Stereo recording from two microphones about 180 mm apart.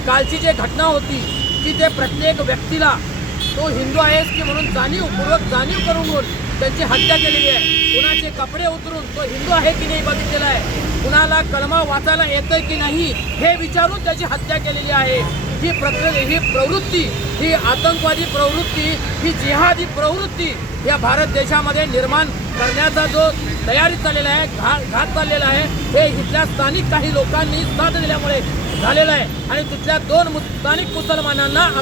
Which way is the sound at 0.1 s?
20° left (ahead or behind).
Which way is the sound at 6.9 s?
5° left (ahead or behind).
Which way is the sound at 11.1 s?
20° left (ahead or behind).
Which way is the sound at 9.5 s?
15° left (ahead or behind).